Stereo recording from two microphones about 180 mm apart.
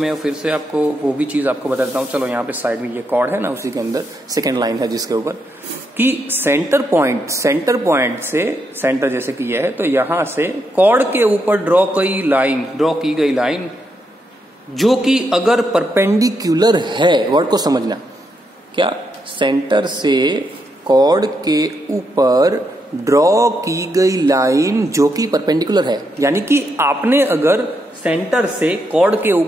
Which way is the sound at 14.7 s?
Centre (ahead or behind).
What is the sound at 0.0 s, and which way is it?
A woman's voice, 5° right (ahead or behind).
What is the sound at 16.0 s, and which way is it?
A woman's voice, 15° right (ahead or behind).